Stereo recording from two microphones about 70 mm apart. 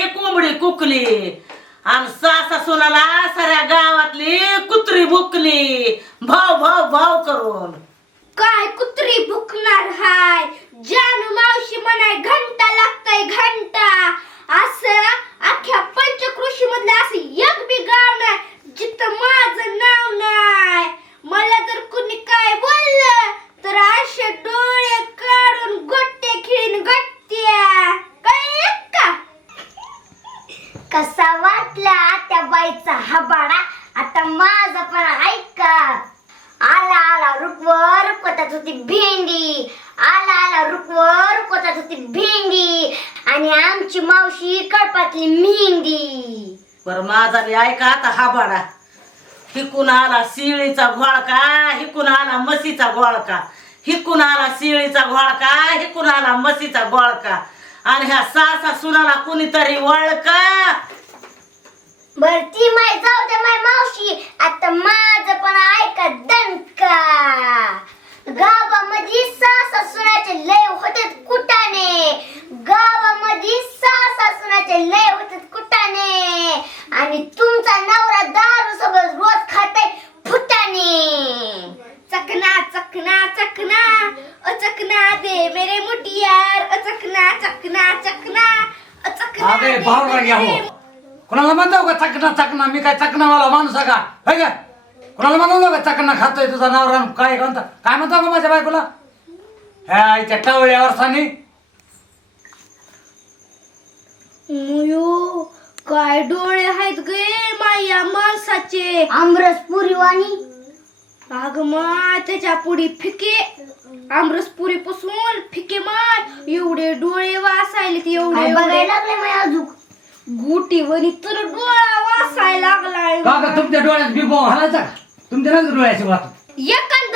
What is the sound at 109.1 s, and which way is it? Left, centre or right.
Speech, centre.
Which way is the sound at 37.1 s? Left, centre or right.
Centre.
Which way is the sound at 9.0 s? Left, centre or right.
Centre.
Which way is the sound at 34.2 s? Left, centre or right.
Right.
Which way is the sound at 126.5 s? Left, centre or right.
Centre.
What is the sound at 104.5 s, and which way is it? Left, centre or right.
A man's voice, centre.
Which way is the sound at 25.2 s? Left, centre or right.
Centre.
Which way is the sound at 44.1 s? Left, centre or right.
Centre.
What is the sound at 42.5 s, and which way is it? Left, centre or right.
Babbling, centre.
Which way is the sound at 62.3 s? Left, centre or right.
Centre.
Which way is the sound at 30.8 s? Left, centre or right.
Right.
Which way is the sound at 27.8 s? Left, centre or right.
Centre.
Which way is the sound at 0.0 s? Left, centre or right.
Centre.